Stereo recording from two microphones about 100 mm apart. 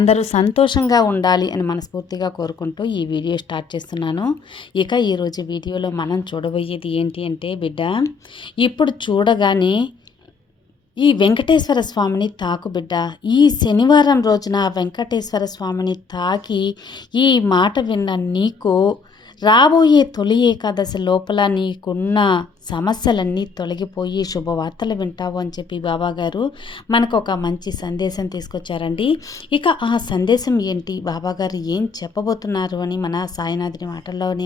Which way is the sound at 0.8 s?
35° left (ahead or behind).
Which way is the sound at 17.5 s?
50° left (ahead or behind).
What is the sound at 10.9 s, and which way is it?
A woman's voice, 55° left (ahead or behind).